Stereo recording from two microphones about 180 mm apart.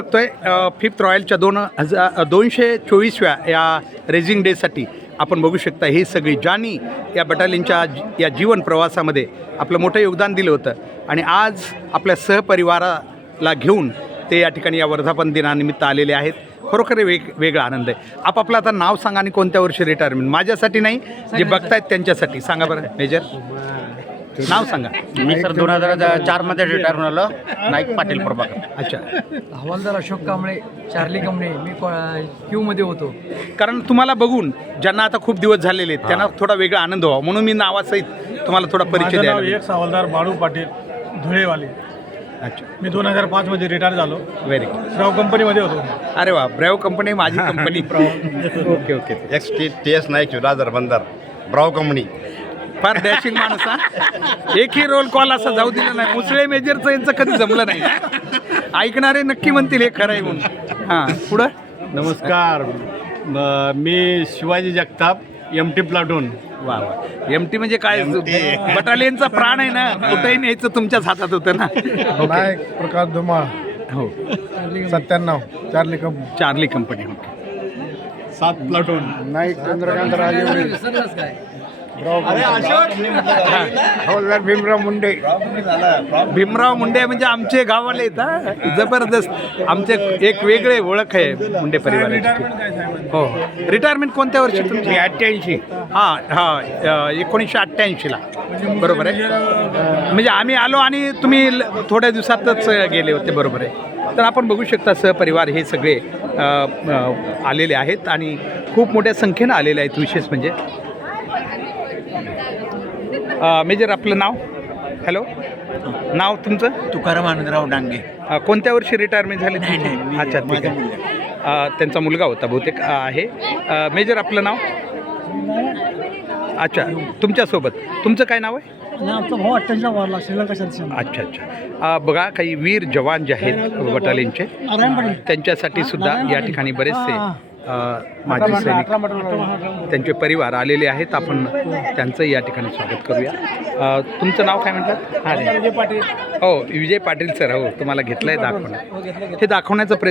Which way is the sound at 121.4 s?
5° right (ahead or behind).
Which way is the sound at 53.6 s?
10° right (ahead or behind).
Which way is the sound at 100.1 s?
5° left (ahead or behind).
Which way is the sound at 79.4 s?
5° right (ahead or behind).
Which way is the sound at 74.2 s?
30° right (ahead or behind).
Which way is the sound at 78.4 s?
35° right (ahead or behind).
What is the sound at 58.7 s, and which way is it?
A man's voice, centre (ahead or behind).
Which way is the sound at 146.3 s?
10° left (ahead or behind).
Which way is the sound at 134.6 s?
40° right (ahead or behind).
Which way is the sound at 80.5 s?
90° right.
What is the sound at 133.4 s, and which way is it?
A man's voice, 50° left (ahead or behind).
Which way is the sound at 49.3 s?
Centre (ahead or behind).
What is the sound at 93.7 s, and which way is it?
A man's voice, centre (ahead or behind).